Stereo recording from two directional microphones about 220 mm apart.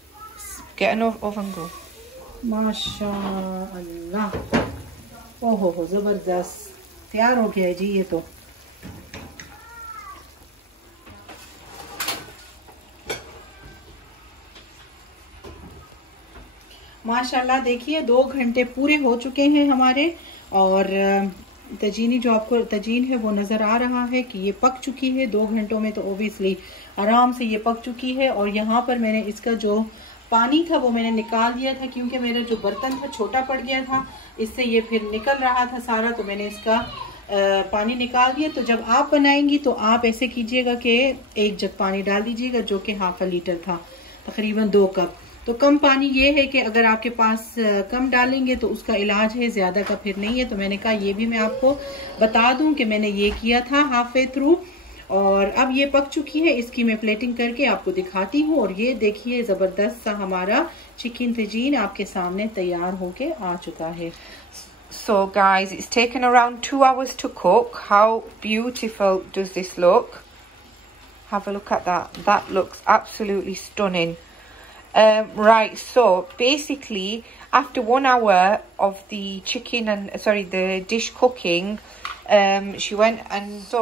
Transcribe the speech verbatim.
Get an oven go. माशाअल्लाह, ओहो हो ज़बरदस्त तैयार हो गया है जी ये तो। माशाल्लाह देखिए दो घंटे पूरे हो चुके हैं हमारे, और तजीनी जो आपको तजीन है वो नज़र आ रहा है कि ये पक चुकी है। दो घंटों में तो ओबियसली आराम से ये पक चुकी है। और यहाँ पर मैंने इसका जो पानी था वो मैंने निकाल दिया था, क्योंकि मेरा जो बर्तन था छोटा पड़ गया था, इससे ये फिर निकल रहा था सारा, तो मैंने इसका आ, पानी निकाल दिया। तो जब आप बनाएंगी तो आप ऐसे कीजिएगा कि एक जग पानी डाल दीजिएगा, जो कि हाफ अ लीटर था, तकरीबन दो कप। तो कम पानी ये है कि अगर आपके पास कम डालेंगे तो उसका इलाज है, ज़्यादा का फिर नहीं है। तो मैंने कहा ये भी मैं आपको बता दूं कि मैंने ये किया था हाफ वे थ्रू। और अब ये पक चुकी है, इसकी मैं प्लेटिंग करके आपको दिखाती हूँ। और ये देखिए ज़बरदस्त सा हमारा चिकन तजीन आपके सामने तैयार होके आ चुका है। So guys, it's taken around two hours to cook. How beautiful does this look? Have a look at that. That looks absolutely stunning. Um, right, so basically after one hour of the chicken and sorry the dish cooking, um, she went and so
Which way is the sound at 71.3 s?
5° left (ahead or behind).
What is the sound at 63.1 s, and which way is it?
Speech, 35° left (ahead or behind).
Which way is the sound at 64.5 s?
5° left (ahead or behind).